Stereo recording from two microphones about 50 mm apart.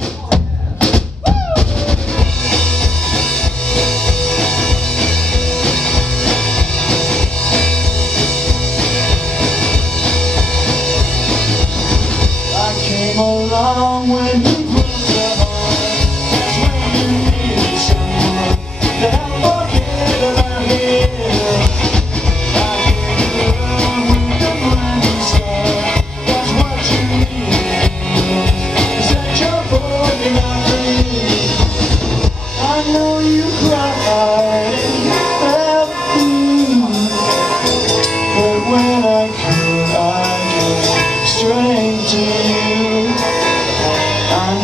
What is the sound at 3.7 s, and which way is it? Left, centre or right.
Music, centre.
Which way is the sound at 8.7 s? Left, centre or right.
Centre.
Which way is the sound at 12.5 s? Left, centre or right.
Centre.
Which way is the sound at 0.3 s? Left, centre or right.
Centre.